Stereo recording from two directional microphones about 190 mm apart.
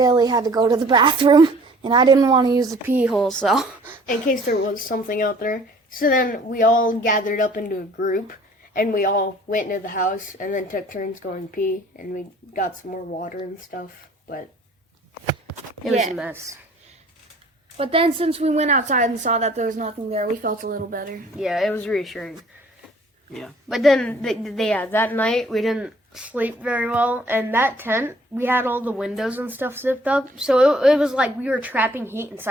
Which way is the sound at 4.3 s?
45° left (ahead or behind).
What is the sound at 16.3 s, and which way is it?
A woman's voice, 15° right (ahead or behind).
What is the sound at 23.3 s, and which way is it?
A woman's voice, centre (ahead or behind).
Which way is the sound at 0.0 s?
20° right (ahead or behind).